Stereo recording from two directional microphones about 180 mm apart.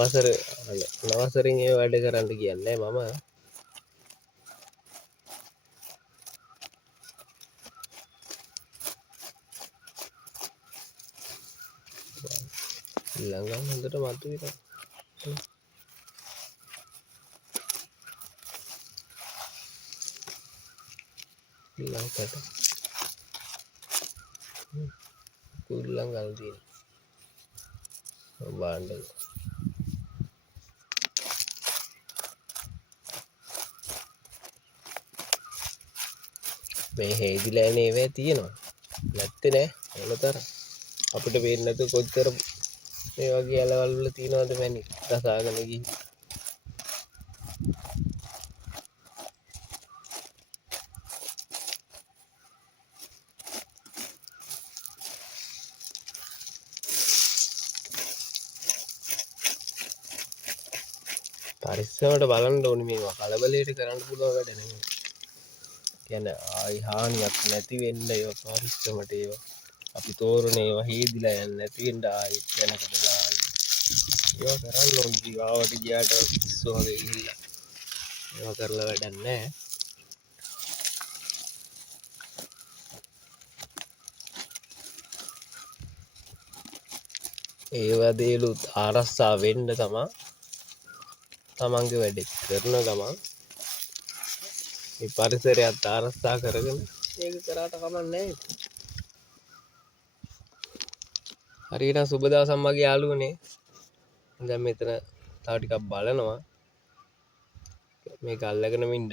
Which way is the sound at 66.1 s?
20° left (ahead or behind).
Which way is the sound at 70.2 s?
25° left (ahead or behind).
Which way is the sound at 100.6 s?
5° right (ahead or behind).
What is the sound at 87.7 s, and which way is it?
Speech, 5° left (ahead or behind).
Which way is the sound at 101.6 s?
Centre (ahead or behind).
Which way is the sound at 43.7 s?
20° left (ahead or behind).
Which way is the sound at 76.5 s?
25° left (ahead or behind).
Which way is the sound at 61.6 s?
15° left (ahead or behind).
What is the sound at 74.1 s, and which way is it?
Speech, 65° left (ahead or behind).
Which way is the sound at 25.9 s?
15° left (ahead or behind).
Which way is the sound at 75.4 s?
45° left (ahead or behind).